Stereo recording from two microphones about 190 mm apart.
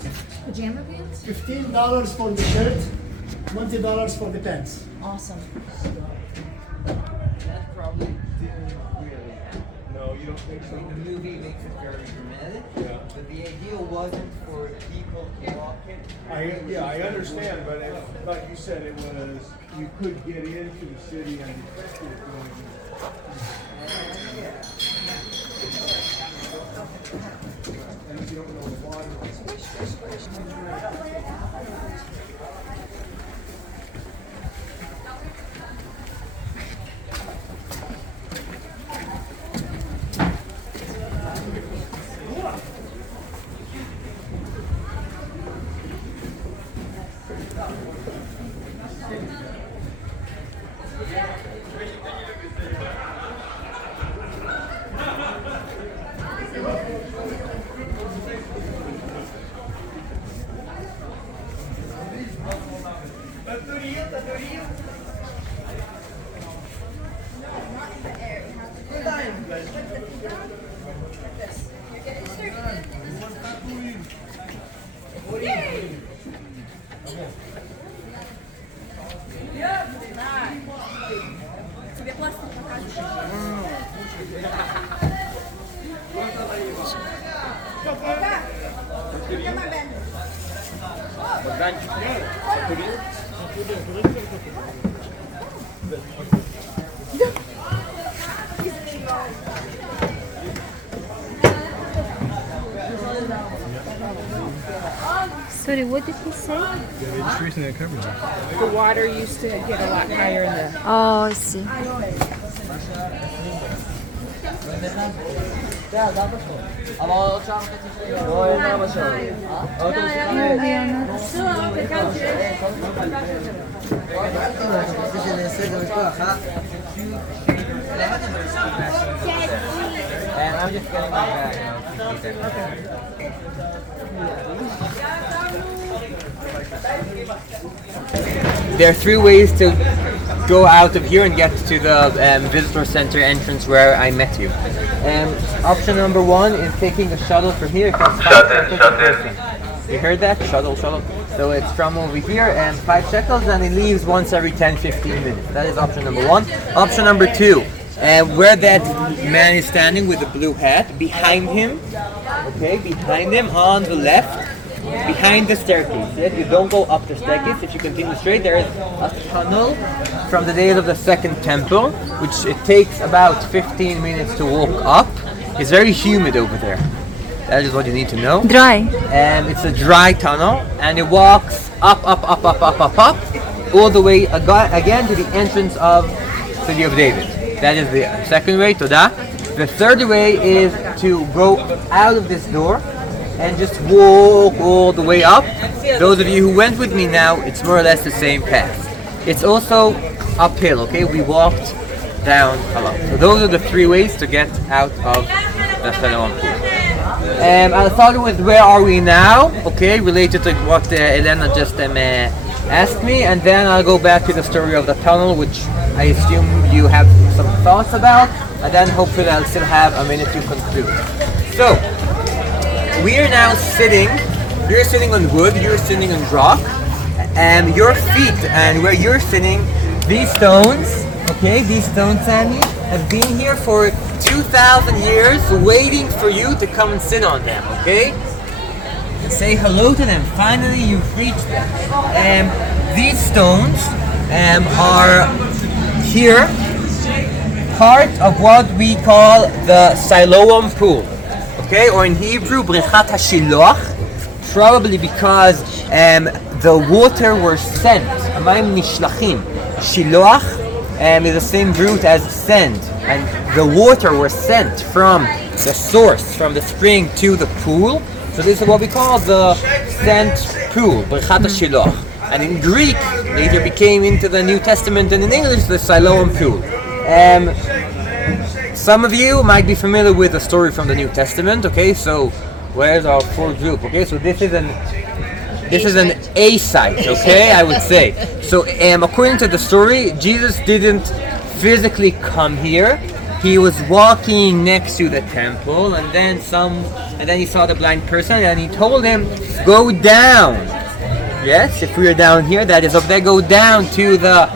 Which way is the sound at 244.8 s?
15° left (ahead or behind).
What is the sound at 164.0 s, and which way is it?
Speech, 35° left (ahead or behind).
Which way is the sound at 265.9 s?
30° left (ahead or behind).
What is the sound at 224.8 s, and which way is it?
Speech, 30° left (ahead or behind).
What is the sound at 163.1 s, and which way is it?
Speech, 35° left (ahead or behind).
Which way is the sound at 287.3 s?
30° left (ahead or behind).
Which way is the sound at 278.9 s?
20° left (ahead or behind).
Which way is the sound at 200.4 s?
5° right (ahead or behind).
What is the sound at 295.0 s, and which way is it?
Speech, 70° left (ahead or behind).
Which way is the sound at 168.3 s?
35° left (ahead or behind).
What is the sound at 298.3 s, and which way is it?
Speech, 30° left (ahead or behind).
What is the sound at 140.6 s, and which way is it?
Speech, 30° left (ahead or behind).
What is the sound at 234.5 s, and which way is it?
Speech, 20° left (ahead or behind).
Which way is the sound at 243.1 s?
50° left (ahead or behind).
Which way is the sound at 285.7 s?
30° left (ahead or behind).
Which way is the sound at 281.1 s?
30° left (ahead or behind).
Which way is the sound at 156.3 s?
15° left (ahead or behind).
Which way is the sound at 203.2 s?
5° left (ahead or behind).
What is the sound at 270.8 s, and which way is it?
Speech, 25° left (ahead or behind).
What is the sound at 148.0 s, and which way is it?
Speech, 5° left (ahead or behind).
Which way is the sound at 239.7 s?
50° left (ahead or behind).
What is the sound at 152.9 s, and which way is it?
Speech, 15° left (ahead or behind).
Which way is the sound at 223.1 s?
Centre (ahead or behind).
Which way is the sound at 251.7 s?
15° left (ahead or behind).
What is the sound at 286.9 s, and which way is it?
Speech, 50° left (ahead or behind).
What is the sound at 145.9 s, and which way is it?
Speech, 15° left (ahead or behind).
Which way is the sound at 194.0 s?
15° left (ahead or behind).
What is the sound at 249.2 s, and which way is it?
Speech, 10° right (ahead or behind).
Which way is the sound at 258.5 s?
20° left (ahead or behind).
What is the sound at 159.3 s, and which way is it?
A man's voice, 65° left (ahead or behind).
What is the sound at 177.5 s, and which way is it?
Speech, centre (ahead or behind).